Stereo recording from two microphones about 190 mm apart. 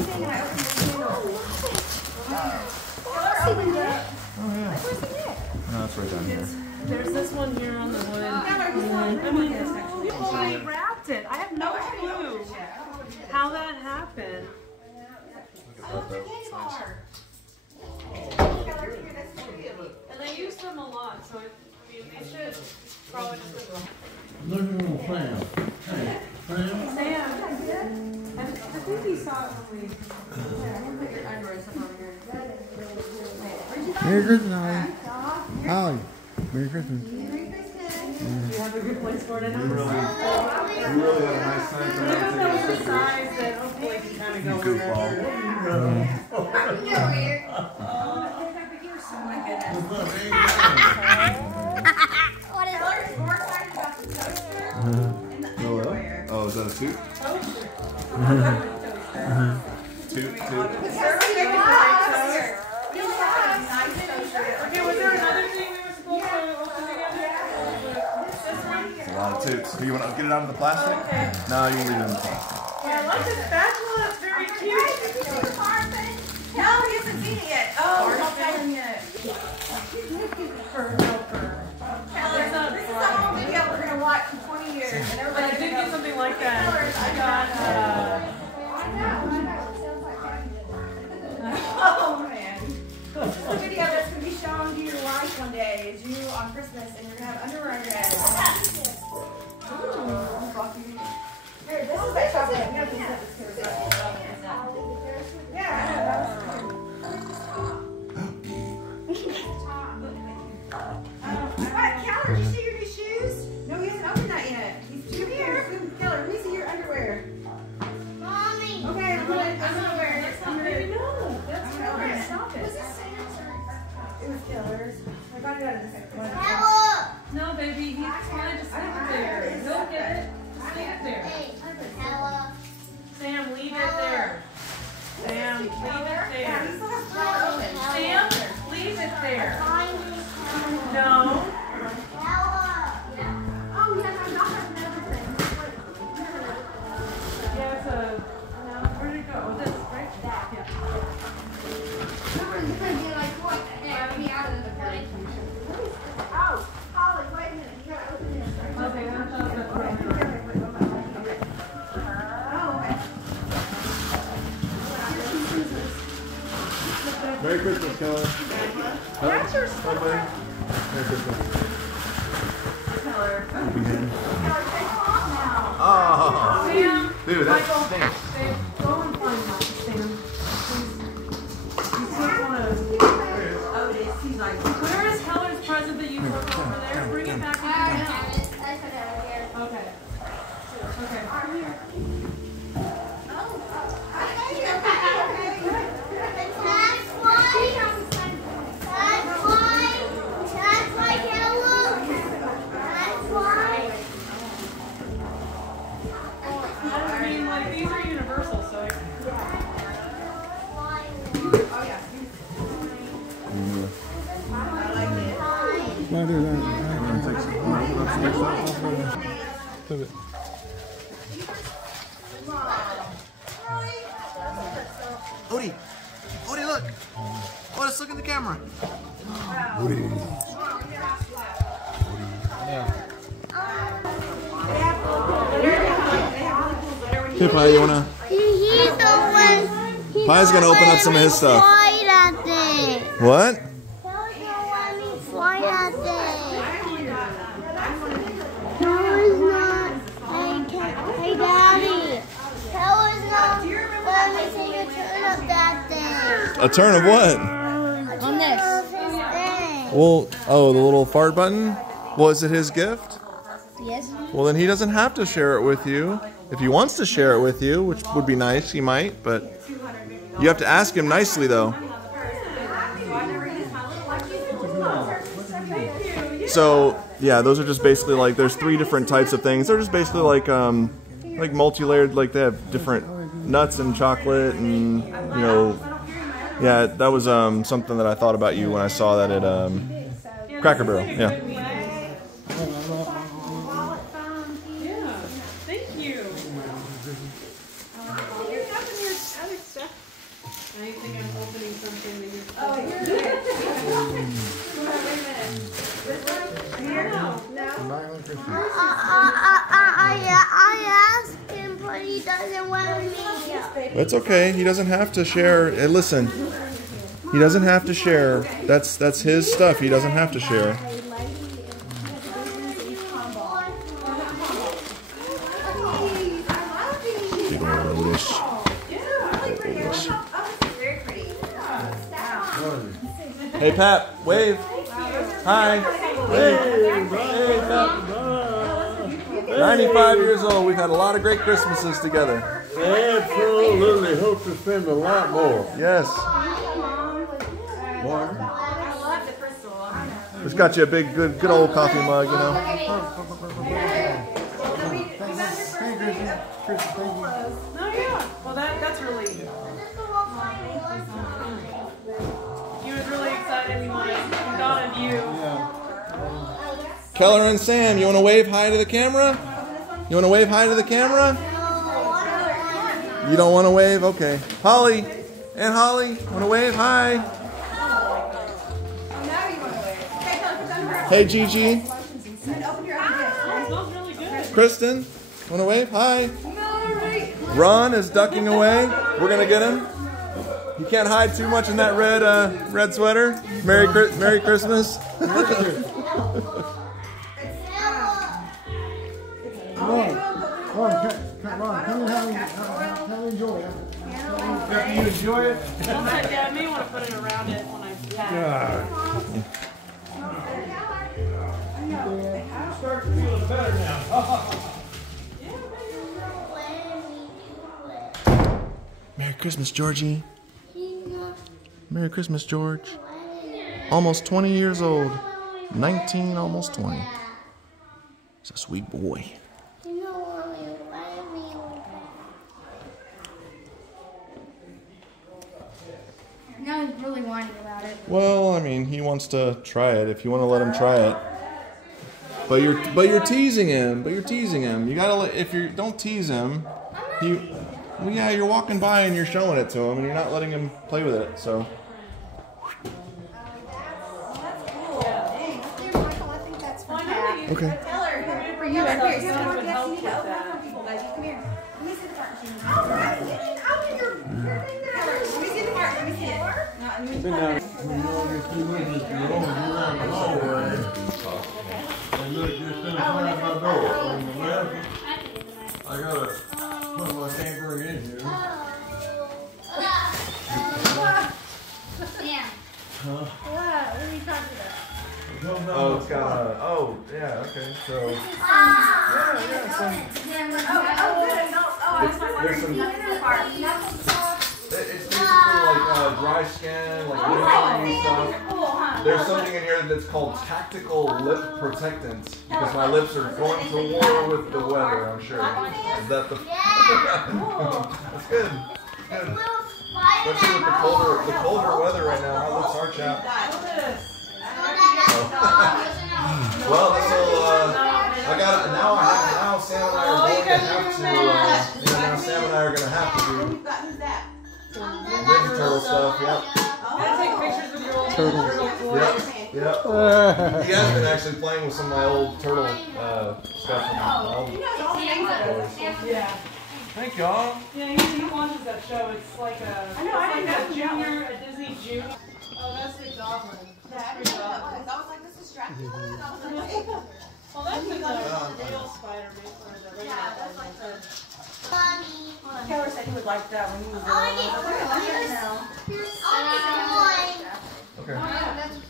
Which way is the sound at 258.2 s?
25° right (ahead or behind).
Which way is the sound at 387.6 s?
10° right (ahead or behind).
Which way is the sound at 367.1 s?
25° right (ahead or behind).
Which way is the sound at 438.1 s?
40° right (ahead or behind).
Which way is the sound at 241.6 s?
70° left (ahead or behind).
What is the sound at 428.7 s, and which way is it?
Speech, 30° right (ahead or behind).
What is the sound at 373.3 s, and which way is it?
Speech, 20° right (ahead or behind).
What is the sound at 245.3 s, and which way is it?
Child singing, 5° left (ahead or behind).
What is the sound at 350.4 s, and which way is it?
A man's voice, 10° right (ahead or behind).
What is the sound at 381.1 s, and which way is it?
Speech, 30° right (ahead or behind).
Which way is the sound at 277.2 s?
15° right (ahead or behind).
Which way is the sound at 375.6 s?
15° left (ahead or behind).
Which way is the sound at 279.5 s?
15° right (ahead or behind).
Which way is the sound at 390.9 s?
10° right (ahead or behind).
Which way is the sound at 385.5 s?
25° right (ahead or behind).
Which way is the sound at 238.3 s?
45° left (ahead or behind).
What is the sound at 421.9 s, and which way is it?
Speech, 25° right (ahead or behind).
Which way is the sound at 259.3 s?
10° right (ahead or behind).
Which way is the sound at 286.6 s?
10° right (ahead or behind).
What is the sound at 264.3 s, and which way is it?
Speech, 5° right (ahead or behind).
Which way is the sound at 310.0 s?
15° left (ahead or behind).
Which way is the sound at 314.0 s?
40° right (ahead or behind).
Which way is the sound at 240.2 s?
35° left (ahead or behind).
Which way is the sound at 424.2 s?
30° right (ahead or behind).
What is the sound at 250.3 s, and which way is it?
Children playing, 30° left (ahead or behind).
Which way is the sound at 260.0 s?
25° right (ahead or behind).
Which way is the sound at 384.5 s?
40° right (ahead or behind).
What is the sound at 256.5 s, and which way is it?
Speech, 40° left (ahead or behind).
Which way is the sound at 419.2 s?
35° right (ahead or behind).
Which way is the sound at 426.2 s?
25° right (ahead or behind).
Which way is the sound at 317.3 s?
50° right (ahead or behind).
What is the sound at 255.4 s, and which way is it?
Child singing, 15° right (ahead or behind).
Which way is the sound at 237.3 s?
30° left (ahead or behind).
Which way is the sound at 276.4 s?
Centre (ahead or behind).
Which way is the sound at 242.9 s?
5° left (ahead or behind).